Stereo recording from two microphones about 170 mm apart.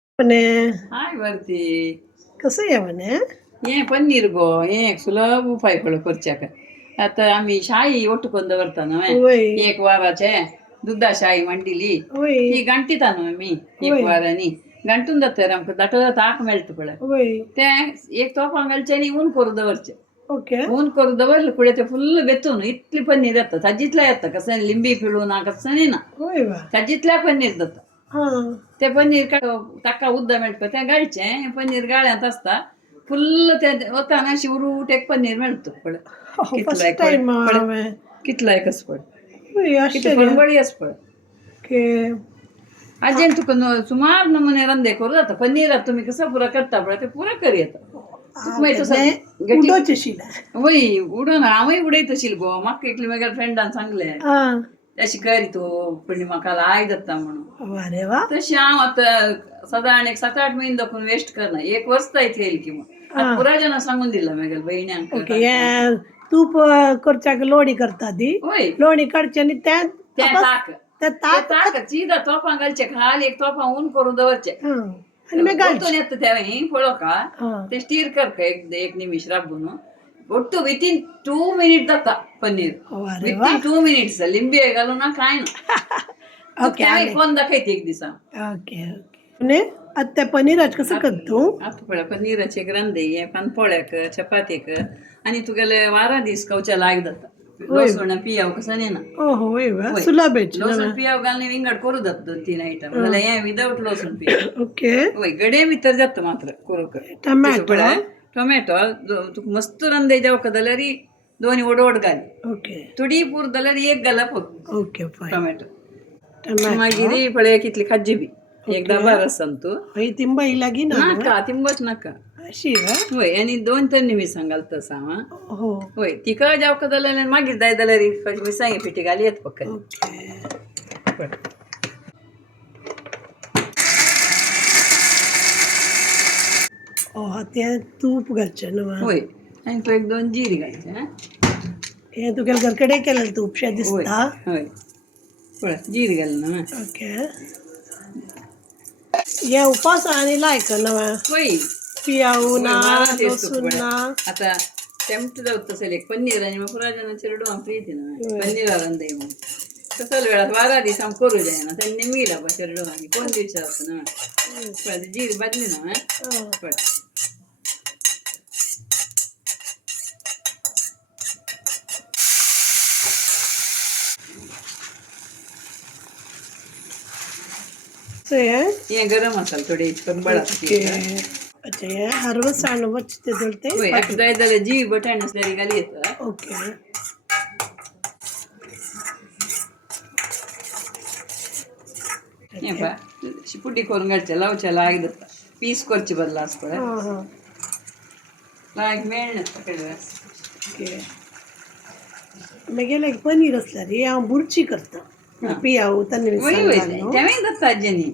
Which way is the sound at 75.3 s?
5° left (ahead or behind).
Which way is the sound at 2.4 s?
5° right (ahead or behind).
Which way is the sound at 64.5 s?
25° right (ahead or behind).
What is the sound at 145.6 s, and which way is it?
Speech, 30° right (ahead or behind).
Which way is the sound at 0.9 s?
30° right (ahead or behind).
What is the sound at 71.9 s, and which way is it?
A woman's voice, 35° right (ahead or behind).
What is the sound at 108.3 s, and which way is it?
Speech, 60° right (ahead or behind).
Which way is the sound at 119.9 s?
Centre (ahead or behind).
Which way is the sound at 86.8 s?
25° right (ahead or behind).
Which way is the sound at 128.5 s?
20° right (ahead or behind).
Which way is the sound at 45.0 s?
30° right (ahead or behind).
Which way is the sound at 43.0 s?
60° right (ahead or behind).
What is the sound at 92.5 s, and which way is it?
Speech, 45° right (ahead or behind).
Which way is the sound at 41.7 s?
Centre (ahead or behind).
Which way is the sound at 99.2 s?
5° left (ahead or behind).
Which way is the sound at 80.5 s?
25° right (ahead or behind).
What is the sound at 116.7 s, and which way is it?
A woman's voice, 25° right (ahead or behind).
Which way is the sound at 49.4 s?
20° right (ahead or behind).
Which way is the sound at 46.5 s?
20° right (ahead or behind).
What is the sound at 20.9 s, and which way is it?
Speech, 35° right (ahead or behind).